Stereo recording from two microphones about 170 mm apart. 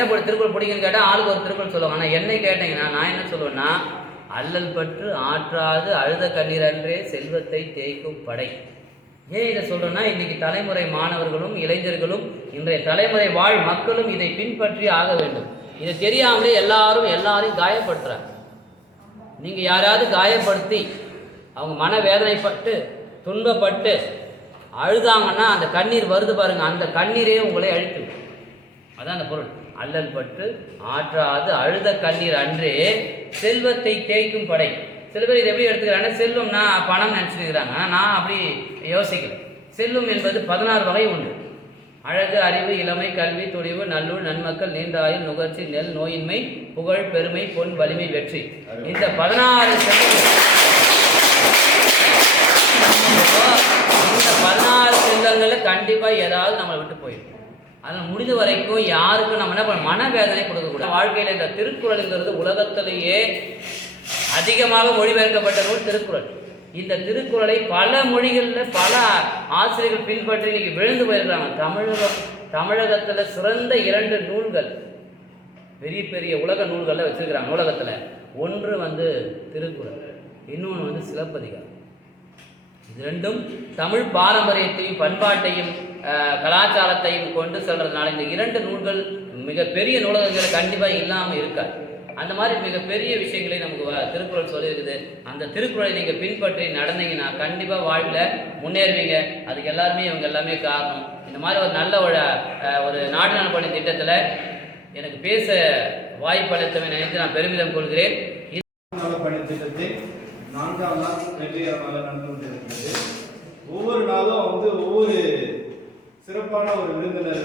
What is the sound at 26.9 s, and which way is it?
A man's voice, 20° right (ahead or behind).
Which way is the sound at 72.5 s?
15° right (ahead or behind).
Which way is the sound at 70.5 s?
15° right (ahead or behind).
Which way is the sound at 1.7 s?
15° right (ahead or behind).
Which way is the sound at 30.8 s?
15° right (ahead or behind).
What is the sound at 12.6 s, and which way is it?
A man's voice, 15° right (ahead or behind).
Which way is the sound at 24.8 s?
5° right (ahead or behind).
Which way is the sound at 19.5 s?
5° right (ahead or behind).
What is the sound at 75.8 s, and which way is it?
A man's voice, 15° right (ahead or behind).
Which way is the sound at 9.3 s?
20° right (ahead or behind).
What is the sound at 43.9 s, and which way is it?
A man's voice, 10° right (ahead or behind).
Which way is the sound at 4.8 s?
15° right (ahead or behind).